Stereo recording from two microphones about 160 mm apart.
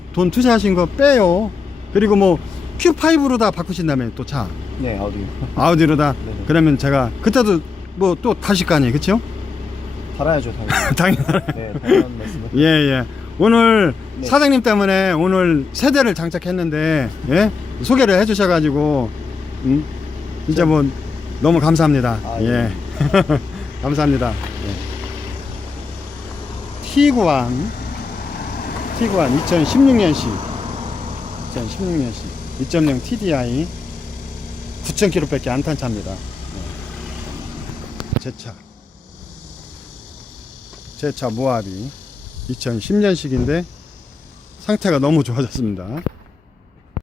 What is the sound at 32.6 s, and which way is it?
Speech, 5° right (ahead or behind).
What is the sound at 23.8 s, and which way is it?
Speech, centre (ahead or behind).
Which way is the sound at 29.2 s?
5° right (ahead or behind).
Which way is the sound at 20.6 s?
5° left (ahead or behind).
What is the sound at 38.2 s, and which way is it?
Speech, 5° left (ahead or behind).